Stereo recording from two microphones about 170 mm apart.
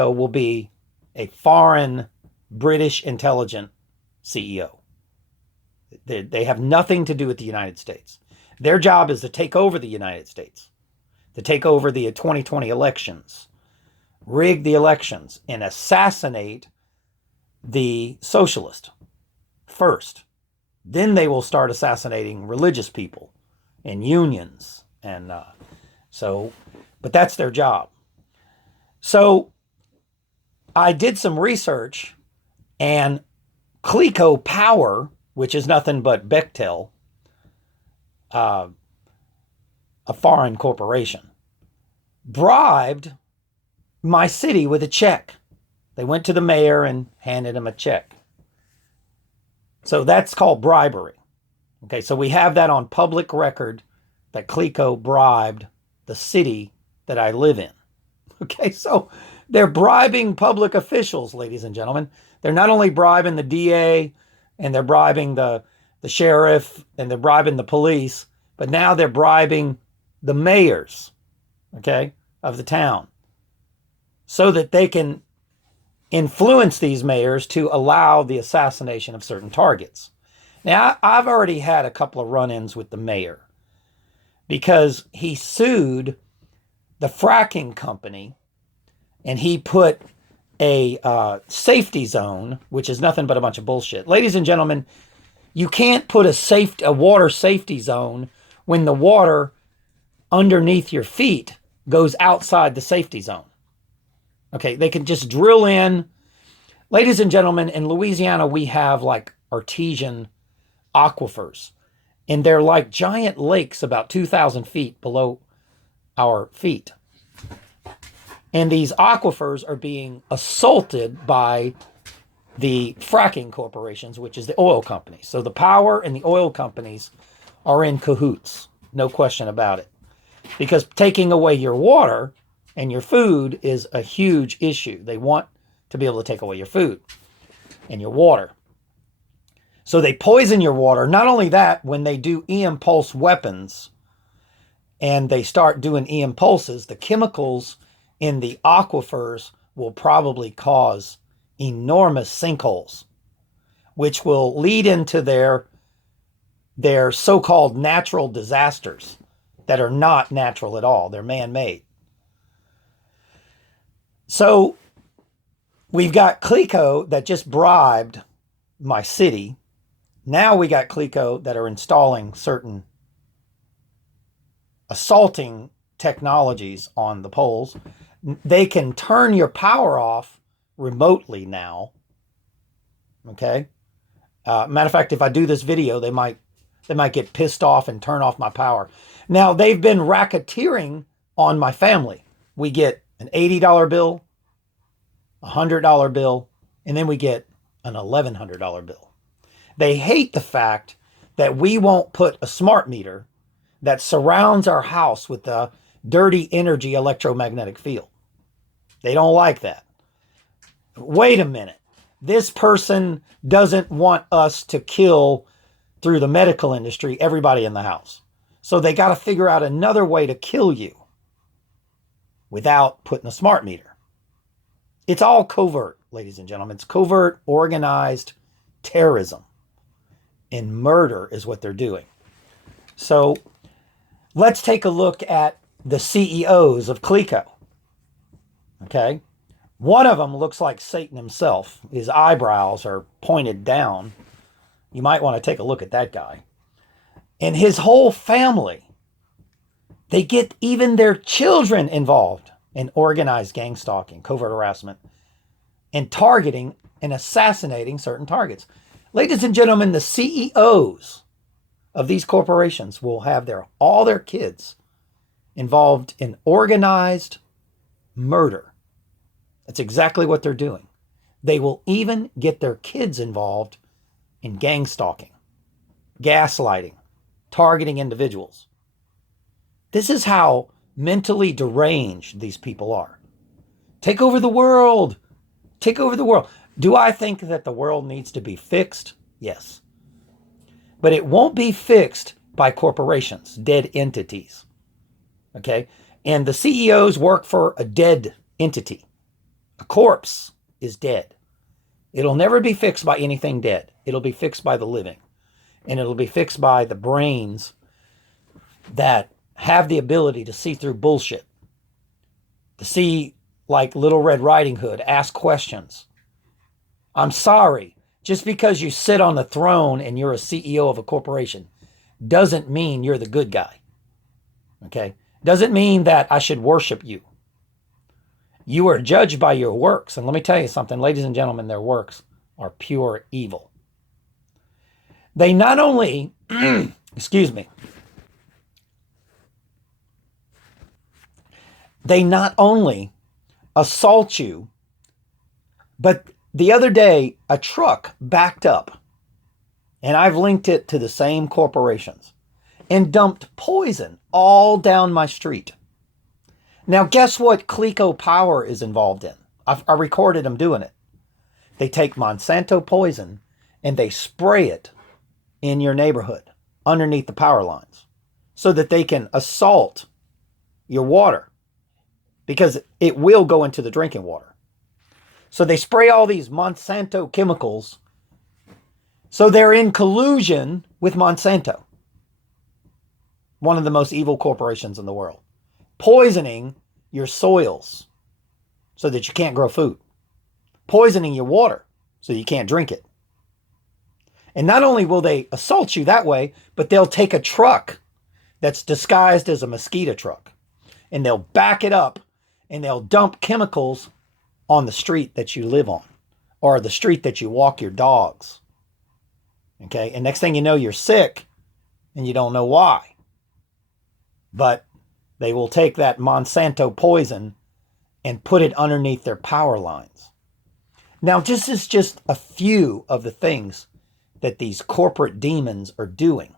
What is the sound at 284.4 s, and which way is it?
Speech, 35° left (ahead or behind).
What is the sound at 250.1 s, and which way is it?
Speech, 35° left (ahead or behind).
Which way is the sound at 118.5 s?
40° left (ahead or behind).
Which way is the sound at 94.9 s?
35° left (ahead or behind).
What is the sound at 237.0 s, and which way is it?
Speech, 35° left (ahead or behind).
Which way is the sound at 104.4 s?
40° left (ahead or behind).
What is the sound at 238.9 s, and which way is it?
Speech, 35° left (ahead or behind).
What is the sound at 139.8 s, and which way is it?
Speech, 35° left (ahead or behind).